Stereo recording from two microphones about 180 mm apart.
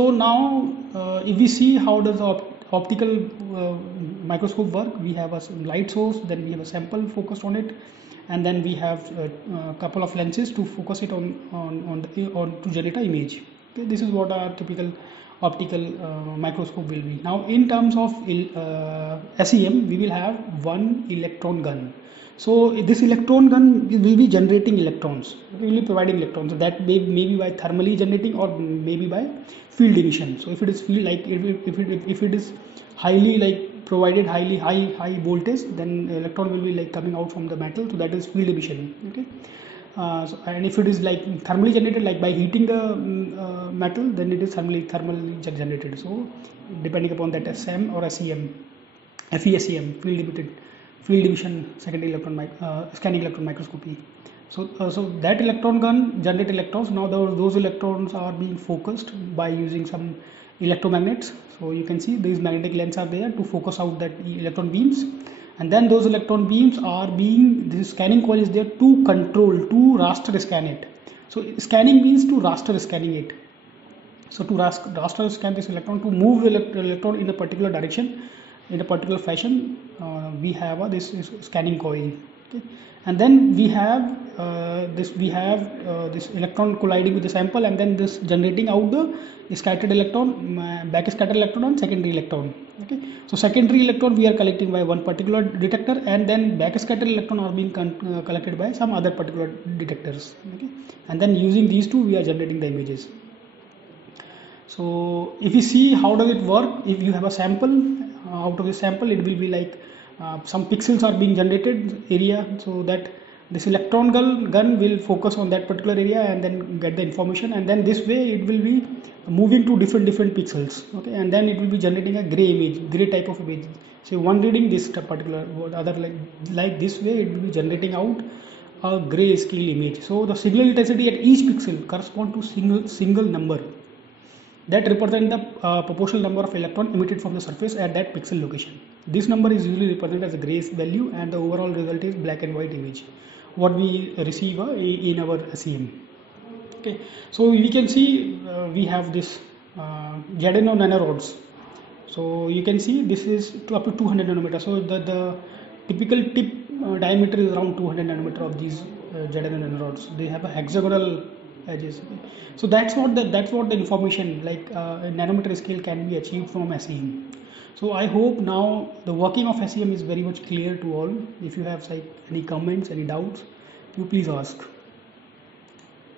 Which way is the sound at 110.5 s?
20° right (ahead or behind).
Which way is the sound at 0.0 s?
20° right (ahead or behind).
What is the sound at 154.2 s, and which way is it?
A man's voice, 20° right (ahead or behind).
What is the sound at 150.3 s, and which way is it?
A man's voice, 25° right (ahead or behind).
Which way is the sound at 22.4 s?
20° right (ahead or behind).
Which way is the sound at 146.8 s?
25° right (ahead or behind).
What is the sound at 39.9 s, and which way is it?
A man's voice, 20° right (ahead or behind).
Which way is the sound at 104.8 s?
15° right (ahead or behind).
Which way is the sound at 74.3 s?
20° right (ahead or behind).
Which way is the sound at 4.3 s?
20° right (ahead or behind).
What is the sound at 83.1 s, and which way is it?
A woman's voice, 20° right (ahead or behind).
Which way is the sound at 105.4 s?
20° right (ahead or behind).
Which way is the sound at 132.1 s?
20° right (ahead or behind).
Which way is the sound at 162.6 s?
20° right (ahead or behind).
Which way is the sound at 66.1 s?
20° right (ahead or behind).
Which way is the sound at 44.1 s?
20° right (ahead or behind).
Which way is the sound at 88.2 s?
25° right (ahead or behind).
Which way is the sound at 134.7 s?
20° right (ahead or behind).